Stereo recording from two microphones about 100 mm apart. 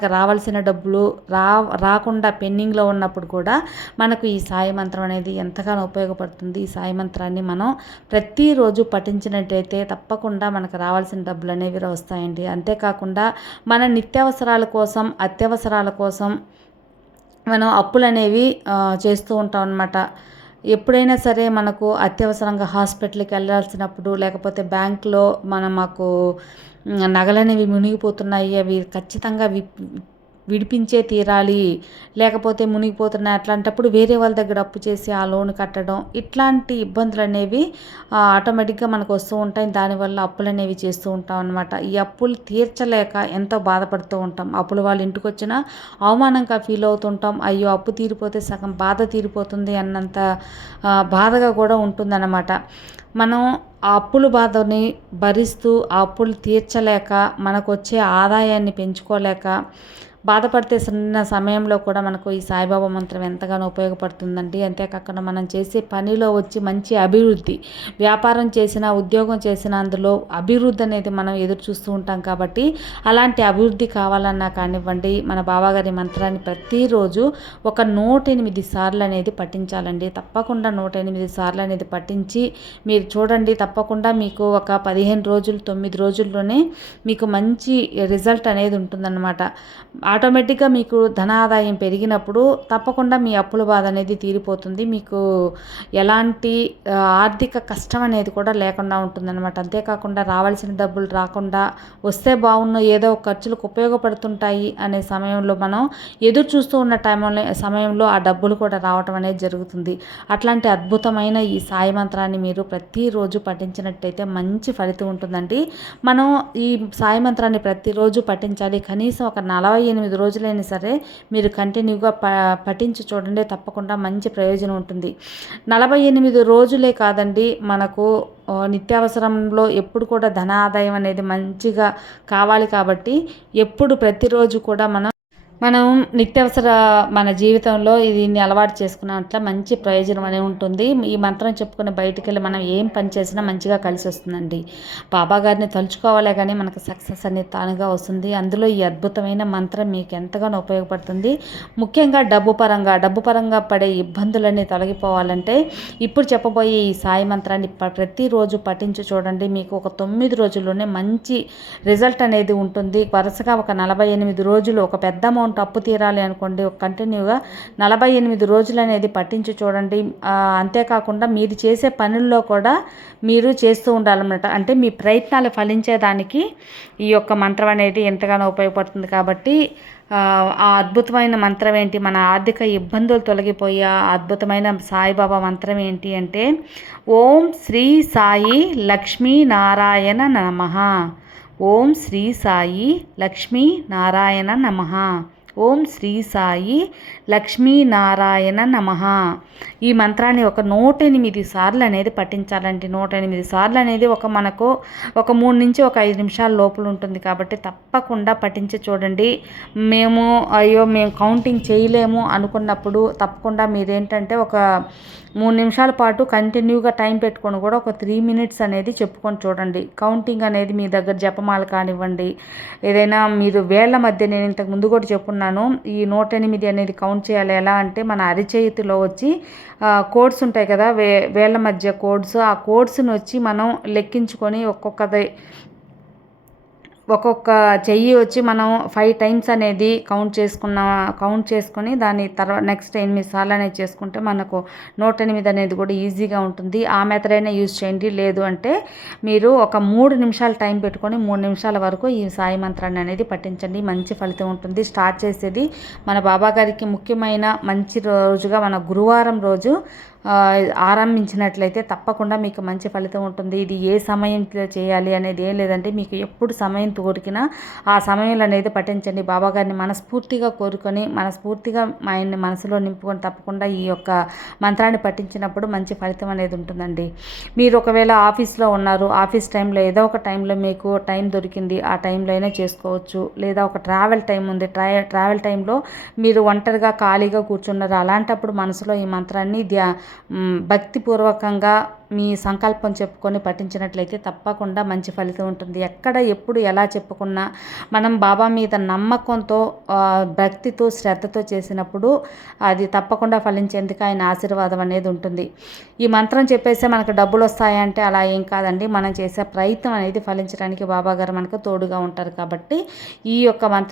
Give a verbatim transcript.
రావాల్సిన డబ్బులు రా రాకుండా పెండింగ్లో ఉన్నప్పుడు కూడా మనకు ఈ సాయి మంత్రం అనేది ఎంతగానో ఉపయోగపడుతుంది. ఈ సాయి మంత్రాన్ని మనం ప్రతిరోజు పఠించినట్టయితే తప్పకుండా మనకు రావాల్సిన డబ్బులు అనేవి వస్తాయండి. అంతేకాకుండా మన నిత్యావసరాల కోసం, అత్యవసరాల కోసం మనం అప్పులు అనేవి చేస్తూ ఉంటాం అన్నమాట. ఎప్పుడైనా సరే మనకు అత్యవసరంగా హాస్పిటల్కి వెళ్ళాల్సినప్పుడు, లేకపోతే బ్యాంకులో మనం మాకు నగలనేవి మునిగిపోతున్నాయి, అవి ఖచ్చితంగా వి విడిపించే తీరాలి, లేకపోతే మునిగిపోతున్నాయి, అట్లాంటప్పుడు వేరే వాళ్ళ దగ్గర అప్పు చేసి ఆ లోన్ కట్టడం, ఇట్లాంటి ఇబ్బందులు అనేవి ఆటోమేటిక్గా మనకు వస్తూ ఉంటాయి. దానివల్ల అప్పులు అనేవి చేస్తూ ఉంటాం అనమాట. ఈ అప్పులు తీర్చలేక ఎంతో బాధపడుతూ ఉంటాం. అప్పులు వాళ్ళ ఇంటికి వచ్చినా అవమానంగా ఫీల్ అవుతుంటాం. అయ్యో అప్పు తీరిపోతే సగం బాధ తీరిపోతుంది అన్నంత బాధగా కూడా ఉంటుందన్నమాట. మనం ఆ అప్పుల బాధని భరిస్తూ ఆ అప్పులు తీర్చలేక మనకు వచ్చే ఆదాయాన్ని పెంచుకోలేక బాధపడితే చిన్న సమయంలో కూడా మనకు ఈ సాయిబాబా మంత్రం ఎంతగానో ఉపయోగపడుతుందండి. అంతేకాకుండా మనం చేసే పనిలో వచ్చి మంచి అభివృద్ధి, వ్యాపారం చేసినా ఉద్యోగం చేసినా అందులో అభివృద్ధి అనేది మనం ఎదురు చూస్తూ ఉంటాం. కాబట్టి అలాంటి అభివృద్ధి కావాలన్నా కానివ్వండి, మన బాబాగారి మంత్రాన్ని ప్రతిరోజు ఒక నూట ఎనిమిది సార్లు అనేది పఠించాలండి. తప్పకుండా నూట ఎనిమిది సార్లు అనేది పఠించి మీరు చూడండి. తప్పకుండా మీకు ఒక పదిహేను రోజులు తొమ్మిది రోజుల్లోనే మీకు మంచి రిజల్ట్ అనేది ఉంటుందన్నమాట. ఆటోమేటిక్గా మీకు ధనాదాయం పెరిగినప్పుడు తప్పకుండా మీ అప్పుల బాధ అనేది తీరిపోతుంది. మీకు ఎలాంటి ఆర్థిక కష్టం అనేది కూడా లేకుండా ఉంటుందన్నమాట. అంతేకాకుండా రావాల్సిన డబ్బులు రాకుండా వస్తే బాగున్న ఏదో ఖర్చులకు ఉపయోగపడుతుంటాయి అనే సమయంలో మనం ఎదురు చూస్తూ ఉన్న టైంలో సమయంలో ఆ డబ్బులు కూడా రావటం అనేది జరుగుతుంది. అట్లాంటి అద్భుతమైన ఈ సాయి మంత్రాన్ని మీరు ప్రతిరోజు పఠించినట్టయితే మంచి ఫలితం ఉంటుందండి. మనం ఈ సాయి మంత్రాన్ని ప్రతిరోజు పఠించాలి. కనీసం ఒక నలభై ఎనిమిది రోజులైనా సరే మీరు కంటిన్యూగా ప పఠించి చూడండి. తప్పకుండా మంచి ప్రయోజనం ఉంటుంది. నలభై ఎనిమిది రోజులే కాదండి, మనకు నిత్యావసరంలో ఎప్పుడు కూడా ధన ఆదాయం అనేది మంచిగా కావాలి. కాబట్టి ఎప్పుడు ప్రతిరోజు కూడా మనం మనం నిత్యావసర మన జీవితంలో దీన్ని అలవాటు చేసుకున్నట్ల మంచి ప్రయోజనం అనేది ఉంటుంది. ఈ మంత్రం చెప్పుకుని బయటికి వెళ్ళి మనం ఏం పని చేసినా మంచిగా కలిసి వస్తుందండి. బాబా గారిని తలుచుకోవాలే కానీ మనకు సక్సెస్ అనేది తానుగా వస్తుంది. అందులో ఈ అద్భుతమైన మంత్రం మీకు ఎంతగానో ఉపయోగపడుతుంది. ముఖ్యంగా డబ్బు పరంగా డబ్బు పరంగా పడే ఇబ్బందులన్నీ తొలగిపోవాలంటే ఇప్పుడు చెప్పబోయే ఈ సాయి మంత్రాన్ని ప్రతిరోజు పఠించి చూడండి. మీకు ఒక తొమ్మిది రోజుల్లోనే మంచి రిజల్ట్ అనేది ఉంటుంది. వరుసగా ఒక నలభై ఎనిమిది రోజులు ఒక పెద్ద అమౌంట్ అప్పు తీరాలి అనుకోండి, ఒక కంటిన్యూగా నలభై ఎనిమిది రోజులు అనేది పట్టించి చూడండి. అంతేకాకుండా మీరు చేసే పనుల్లో కూడా మీరు చేస్తూ ఉండాలన్నమాట. అంటే మీ ప్రయత్నాలు ఫలించేదానికి ఈ యొక్క మంత్రం అనేది ఎంతగానో ఉపయోగపడుతుంది. కాబట్టి ఆ అద్భుతమైన మంత్రం ఏంటి, మన ఆర్థిక ఇబ్బందులు తొలగిపోయే ఆ అద్భుతమైన సాయిబాబా మంత్రం ఏంటి అంటే ఓం శ్రీ సాయి లక్ష్మీ నారాయణ నమః. ఓం శ్రీ సాయి లక్ష్మీ నారాయణ నమః. ఓం శ్రీ సాయి లక్ష్మీనారాయణ నమః. ఈ మంత్రాన్ని ఒక నూట ఎనిమిది సార్లు అనేది పఠించాలండి. నూట ఎనిమిది సార్లు అనేది ఒక మనకు ఒక మూడు నుంచి ఒక ఐదు నిమిషాల లోపల ఉంటుంది. కాబట్టి తప్పకుండా పఠించి చూడండి. మేము అయ్యో మేము కౌంటింగ్ చేయలేము అనుకున్నప్పుడు తప్పకుండా మీరేంటంటే ఒక మూడు నిమిషాల పాటు కంటిన్యూగా టైం పెట్టుకొని కూడా ఒక త్రీ మినిట్స్ అనేది చెప్పుకొని చూడండి. కౌంటింగ్ అనేది మీ దగ్గర జపమాల కానివ్వండి, ఏదైనా మీరు వేళ్ల మధ్య, నేను ఇంతకు ముందు కూడా చెప్పున్నాను, ఈ నూట ఎనిమిది అనేది కౌంట్ చేయాలి. ఎలా అంటే మన అరిచేతిలో వచ్చి కోడ్స్ ఉంటాయి కదా, వే వేళ్ల మధ్య కోడ్స్, ఆ కోడ్స్ని వచ్చి మనం లెక్కించుకొని ఒక్కొక్కది ఒక్కొక్క చెయ్యి వచ్చి మనం ఫైవ్ టైమ్స్ అనేది కౌంట్ చేసుకున్న కౌంట్ చేసుకొని దాని తర్వాత నెక్స్ట్ ఎనిమిది సార్లు అనేది చేసుకుంటే మనకు నూట ఎనిమిది అనేది కూడా ఈజీగా ఉంటుంది. ఆ మెథడ్ అయినా యూజ్ చేయండి. లేదు అంటే మీరు ఒక మూడు నిమిషాలు టైం పెట్టుకొని మూడు నిమిషాల వరకు ఈ సాయి మంత్రాన్ని అనేది పఠించండి. మంచి ఫలితం ఉంటుంది. స్టార్ట్ చేసేది మన బాబా గారికి ముఖ్యమైన మంచి రోజుగా మన గురువారం రోజు ఆరంభించినట్లయితే తప్పకుండా మీకు మంచి ఫలితం ఉంటుంది. ఇది ఏ సమయంలో చేయాలి అనేది ఏం లేదంటే మీకు ఎప్పుడు సమయం కోరికినా ఆ సమయంలో అనేది పఠించండి. బాబాగారిని మనస్ఫూర్తిగా కోరుకొని మనస్ఫూర్తిగా ఆయన్ని మనసులో నింపుకొని తప్పకుండా ఈ యొక్క మంత్రాన్ని పఠించినప్పుడు మంచి ఫలితం అనేది ఉంటుందండి. మీరు ఒకవేళ ఆఫీస్లో ఉన్నారు, ఆఫీస్ టైంలో ఏదో ఒక టైంలో మీకు టైం దొరికింది, ఆ టైంలో అయినా చేసుకోవచ్చు. లేదా ఒక ట్రావెల్ టైం ఉంది, ట్రా ట్రావెల్ టైంలో మీరు ఒంటరిగా ఖాళీగా కూర్చున్నారు, అలాంటప్పుడు మనసులో ఈ మంత్రాన్ని ధ్యా భక్తిపూర్వకంగా మీ సంకల్పం చెప్పుకొని పఠించినట్లయితే తప్పకుండా మంచి ఫలితం ఉంటుంది. ఎక్కడ ఎప్పుడు ఎలా చెప్పుకున్నా మనం బాబా మీద నమ్మకంతో భక్తితో శ్రద్ధతో చేసినప్పుడు అది తప్పకుండా ఫలించేందుకు ఆయన ఆశీర్వాదం అనేది ఉంటుంది. ఈ మంత్రం చెప్పేస్తే మనకు డబ్బులు వస్తాయంటే అలా ఏం కాదండి. మనం చేసే ప్రయత్నం అనేది ఫలించడానికి బాబా గారు మనకు తోడుగా ఉంటారు. కాబట్టి ఈ యొక్క మంత్రం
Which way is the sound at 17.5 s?
30° right (ahead or behind).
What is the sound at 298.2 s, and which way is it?
A woman's voice, 45° right (ahead or behind).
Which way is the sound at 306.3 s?
25° right (ahead or behind).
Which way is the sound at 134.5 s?
45° right (ahead or behind).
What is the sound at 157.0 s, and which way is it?
A woman's voice, 35° right (ahead or behind).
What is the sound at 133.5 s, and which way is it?
Speech, 60° right (ahead or behind).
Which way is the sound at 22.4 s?
30° right (ahead or behind).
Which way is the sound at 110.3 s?
50° right (ahead or behind).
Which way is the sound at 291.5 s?
25° right (ahead or behind).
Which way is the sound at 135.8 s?
15° right (ahead or behind).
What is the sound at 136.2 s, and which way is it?
A woman's voice, 40° right (ahead or behind).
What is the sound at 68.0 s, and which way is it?
A woman's voice, 50° right (ahead or behind).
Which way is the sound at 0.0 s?
40° right (ahead or behind).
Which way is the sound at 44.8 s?
45° right (ahead or behind).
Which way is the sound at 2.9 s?
25° right (ahead or behind).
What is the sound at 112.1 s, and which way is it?
A woman's voice, 40° right (ahead or behind).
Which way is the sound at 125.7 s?
40° right (ahead or behind).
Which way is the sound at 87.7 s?
35° right (ahead or behind).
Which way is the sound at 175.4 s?
5° right (ahead or behind).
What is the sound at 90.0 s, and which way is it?
A woman's voice, 50° right (ahead or behind).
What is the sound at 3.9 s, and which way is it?
A woman's voice, 40° right (ahead or behind).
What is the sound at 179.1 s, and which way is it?
A woman's voice, 30° right (ahead or behind).